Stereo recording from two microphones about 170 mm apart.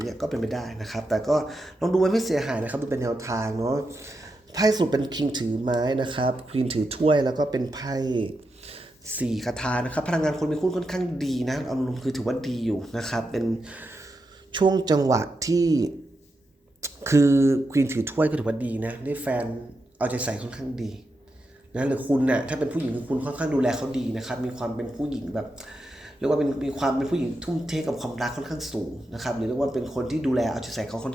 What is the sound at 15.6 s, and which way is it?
Speech, 20° right (ahead or behind).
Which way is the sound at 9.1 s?
5° right (ahead or behind).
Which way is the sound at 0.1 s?
Centre (ahead or behind).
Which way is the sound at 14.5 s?
25° right (ahead or behind).